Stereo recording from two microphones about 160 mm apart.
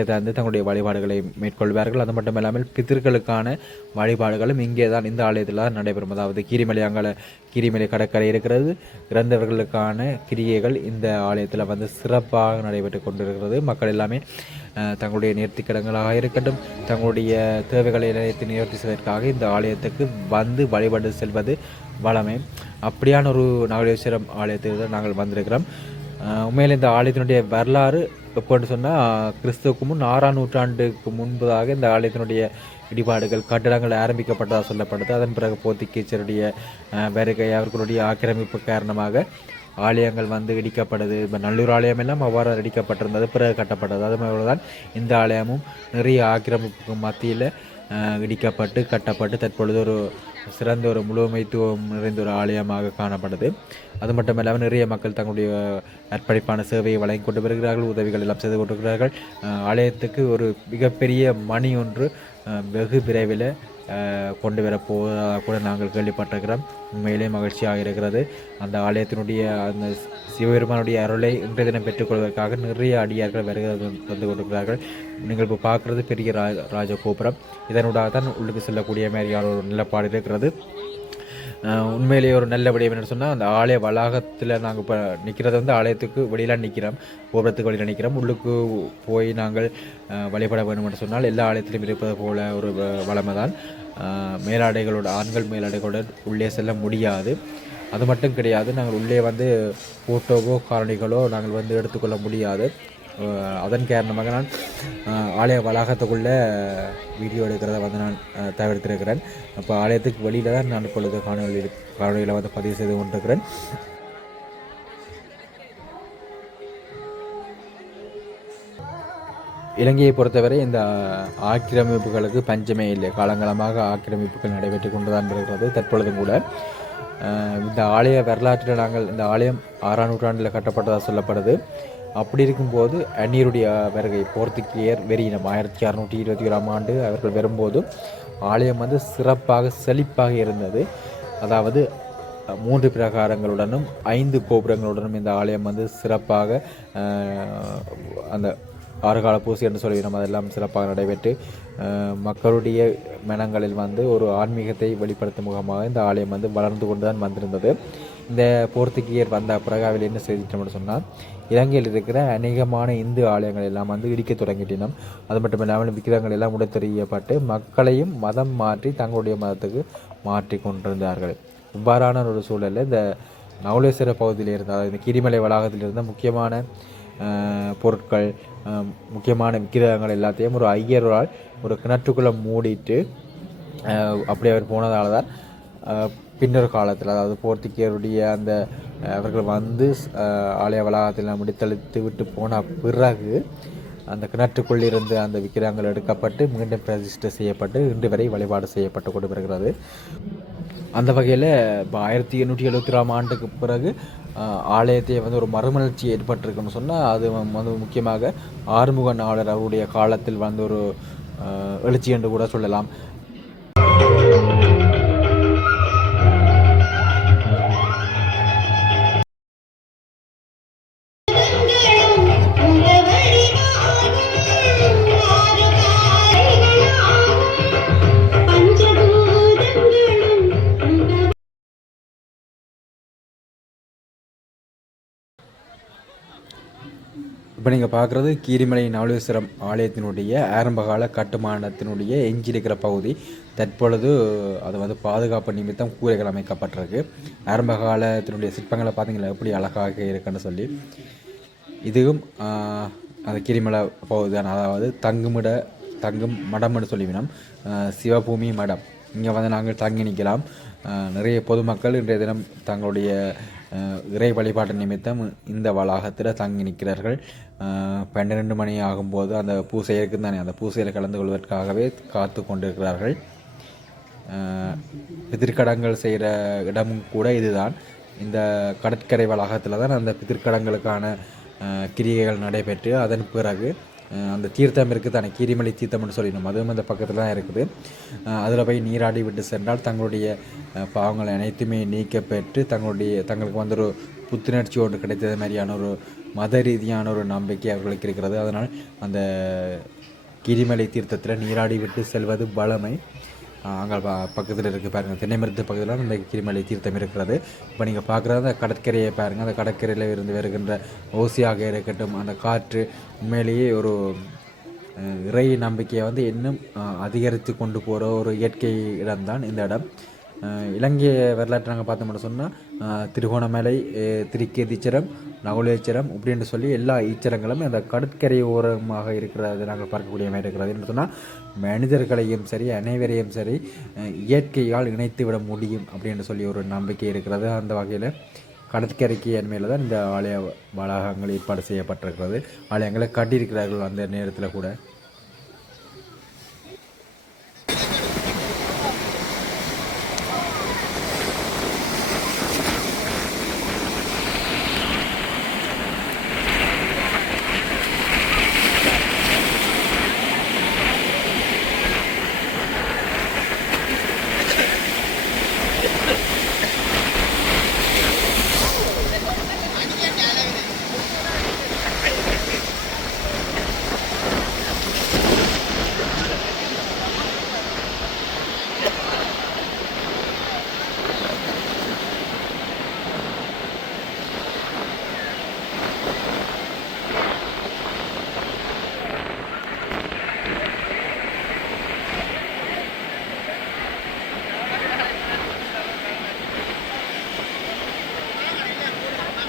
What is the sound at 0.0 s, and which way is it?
A man's voice, 10° right (ahead or behind).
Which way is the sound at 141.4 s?
Centre (ahead or behind).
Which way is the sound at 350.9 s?
Centre (ahead or behind).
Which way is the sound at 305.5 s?
5° left (ahead or behind).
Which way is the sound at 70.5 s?
Centre (ahead or behind).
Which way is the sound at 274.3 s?
Centre (ahead or behind).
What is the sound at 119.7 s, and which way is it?
A man's voice, 15° left (ahead or behind).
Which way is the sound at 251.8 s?
Centre (ahead or behind).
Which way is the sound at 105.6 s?
40° right (ahead or behind).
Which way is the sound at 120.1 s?
5° left (ahead or behind).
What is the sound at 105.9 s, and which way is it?
Speech, 15° right (ahead or behind).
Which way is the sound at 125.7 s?
Centre (ahead or behind).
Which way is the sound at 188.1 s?
5° right (ahead or behind).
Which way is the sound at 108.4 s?
15° right (ahead or behind).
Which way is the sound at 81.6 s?
5° right (ahead or behind).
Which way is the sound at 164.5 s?
5° right (ahead or behind).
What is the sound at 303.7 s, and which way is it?
Speech, centre (ahead or behind).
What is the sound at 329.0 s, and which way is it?
Speech, 10° left (ahead or behind).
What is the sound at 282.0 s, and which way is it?
Speech, 5° left (ahead or behind).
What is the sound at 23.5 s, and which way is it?
A man's voice, centre (ahead or behind).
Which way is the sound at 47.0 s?
5° left (ahead or behind).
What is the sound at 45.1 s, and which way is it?
A man's voice, centre (ahead or behind).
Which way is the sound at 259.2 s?
Centre (ahead or behind).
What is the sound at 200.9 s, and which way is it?
A man's voice, 10° left (ahead or behind).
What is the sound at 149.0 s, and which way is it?
Speech, 5° right (ahead or behind).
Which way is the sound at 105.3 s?
20° right (ahead or behind).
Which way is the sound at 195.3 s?
5° right (ahead or behind).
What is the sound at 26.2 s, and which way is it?
A man's voice, centre (ahead or behind).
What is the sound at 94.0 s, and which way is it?
A man's voice, 5° right (ahead or behind).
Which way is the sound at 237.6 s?
5° left (ahead or behind).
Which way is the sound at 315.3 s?
5° left (ahead or behind).